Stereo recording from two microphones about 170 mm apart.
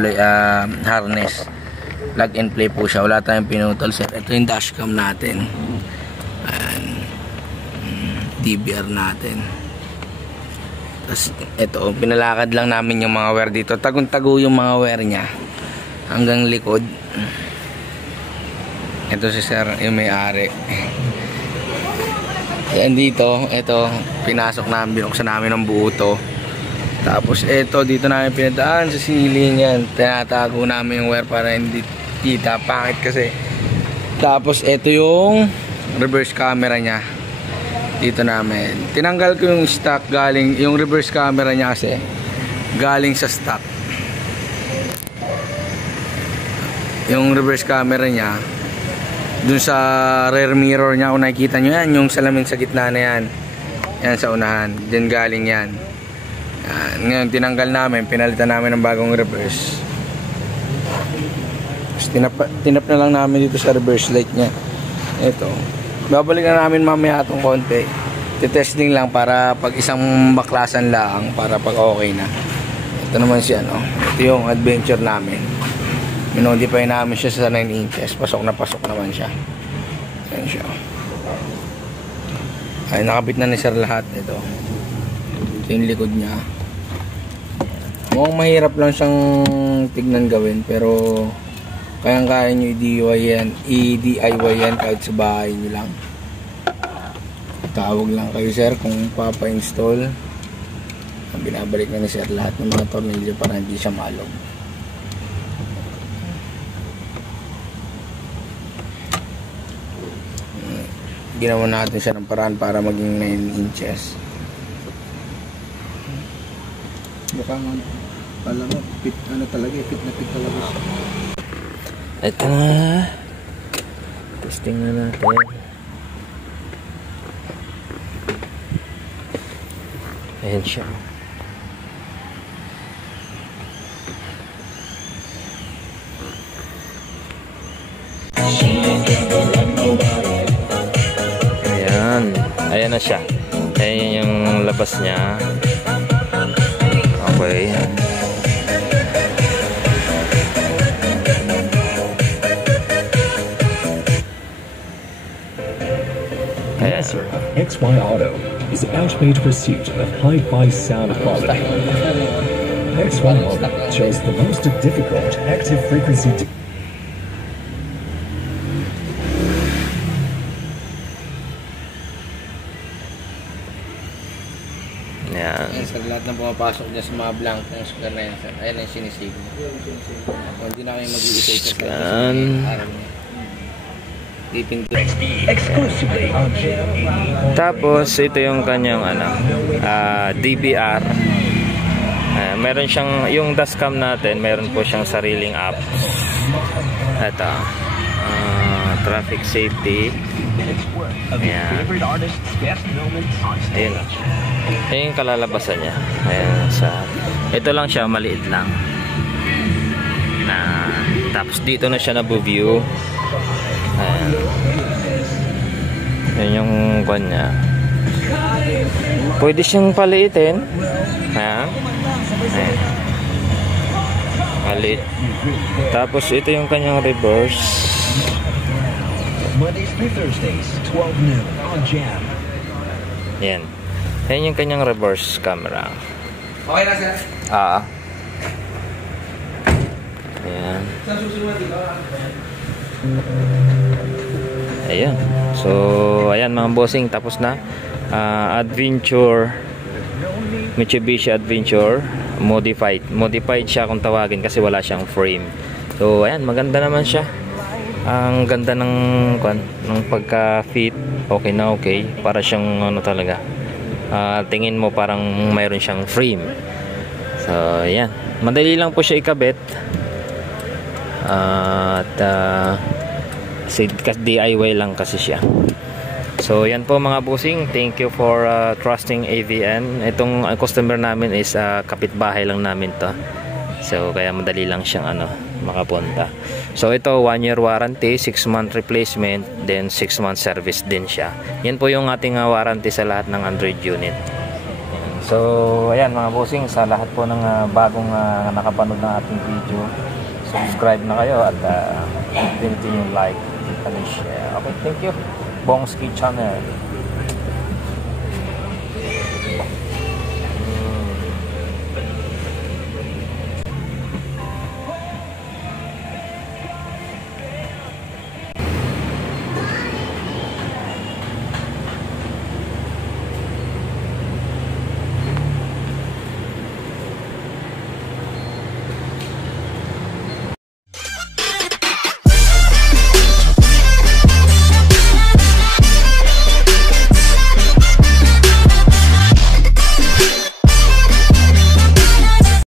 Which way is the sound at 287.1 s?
15° right (ahead or behind).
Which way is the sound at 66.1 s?
15° right (ahead or behind).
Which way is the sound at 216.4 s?
15° right (ahead or behind).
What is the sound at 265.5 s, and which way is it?
Speech, 15° right (ahead or behind).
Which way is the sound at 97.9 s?
10° left (ahead or behind).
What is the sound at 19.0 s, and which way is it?
A man's voice, 30° right (ahead or behind).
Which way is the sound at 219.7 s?
20° right (ahead or behind).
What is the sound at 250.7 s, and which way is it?
Speech, 35° right (ahead or behind).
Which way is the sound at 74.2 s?
10° right (ahead or behind).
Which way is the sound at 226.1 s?
40° right (ahead or behind).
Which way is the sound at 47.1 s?
Centre (ahead or behind).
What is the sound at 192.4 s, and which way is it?
Speech, 20° right (ahead or behind).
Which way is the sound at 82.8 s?
10° right (ahead or behind).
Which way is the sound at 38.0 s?
10° right (ahead or behind).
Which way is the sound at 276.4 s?
35° right (ahead or behind).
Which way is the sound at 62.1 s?
25° right (ahead or behind).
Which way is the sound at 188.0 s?
20° right (ahead or behind).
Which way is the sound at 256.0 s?
25° right (ahead or behind).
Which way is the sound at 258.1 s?
15° right (ahead or behind).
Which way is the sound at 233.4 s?
45° right (ahead or behind).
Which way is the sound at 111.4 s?
15° right (ahead or behind).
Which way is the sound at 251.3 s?
30° right (ahead or behind).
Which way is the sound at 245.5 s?
35° right (ahead or behind).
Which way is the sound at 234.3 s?
10° right (ahead or behind).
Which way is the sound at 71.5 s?
25° right (ahead or behind).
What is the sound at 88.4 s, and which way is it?
Speech, 65° left (ahead or behind).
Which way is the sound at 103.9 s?
30° left (ahead or behind).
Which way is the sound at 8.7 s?
20° left (ahead or behind).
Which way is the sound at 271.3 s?
30° right (ahead or behind).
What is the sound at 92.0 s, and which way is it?
Speech, 15° left (ahead or behind).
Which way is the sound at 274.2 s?
40° right (ahead or behind).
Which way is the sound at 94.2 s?
5° left (ahead or behind).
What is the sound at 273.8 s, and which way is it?
Speech, 40° right (ahead or behind).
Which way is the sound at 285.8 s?
50° right (ahead or behind).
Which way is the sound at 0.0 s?
5° left (ahead or behind).